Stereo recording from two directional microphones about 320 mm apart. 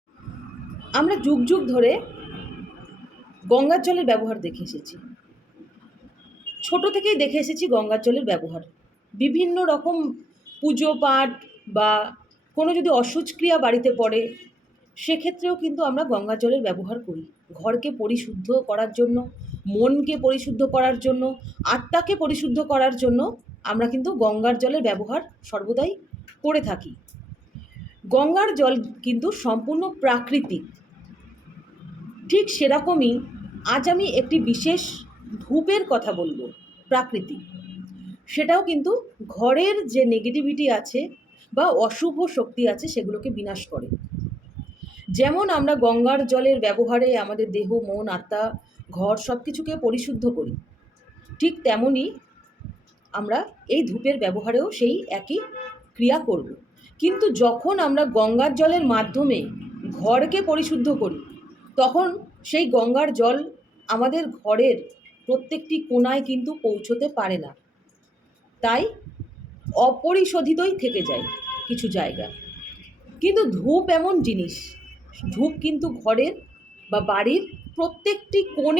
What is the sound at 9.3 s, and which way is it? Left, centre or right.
A woman's voice, centre.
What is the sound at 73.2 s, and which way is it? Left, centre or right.
A woman's voice, centre.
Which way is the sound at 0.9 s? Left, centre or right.
Centre.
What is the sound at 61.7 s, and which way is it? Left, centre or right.
A woman's voice, centre.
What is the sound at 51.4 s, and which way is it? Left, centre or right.
Speech, centre.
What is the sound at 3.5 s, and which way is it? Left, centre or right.
A woman's voice, centre.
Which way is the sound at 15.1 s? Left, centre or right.
Left.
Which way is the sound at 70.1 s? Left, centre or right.
Left.